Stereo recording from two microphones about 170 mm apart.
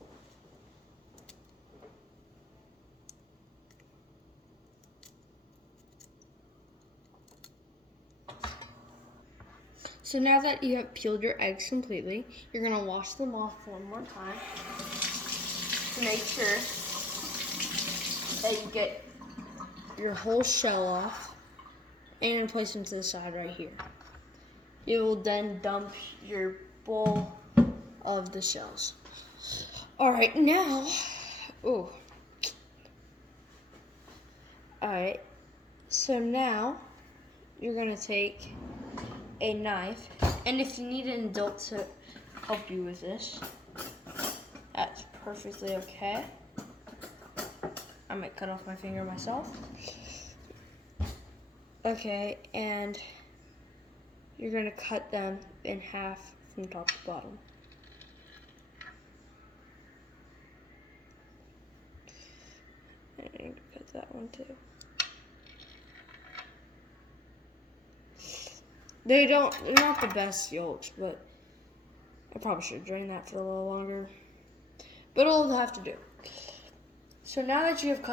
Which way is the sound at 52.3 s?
20° right (ahead or behind).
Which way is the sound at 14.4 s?
5° right (ahead or behind).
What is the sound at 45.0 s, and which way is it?
Speech, 15° right (ahead or behind).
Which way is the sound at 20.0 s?
25° right (ahead or behind).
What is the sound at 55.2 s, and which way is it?
Speech, 20° right (ahead or behind).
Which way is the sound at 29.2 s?
25° right (ahead or behind).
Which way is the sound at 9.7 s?
30° right (ahead or behind).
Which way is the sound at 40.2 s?
10° right (ahead or behind).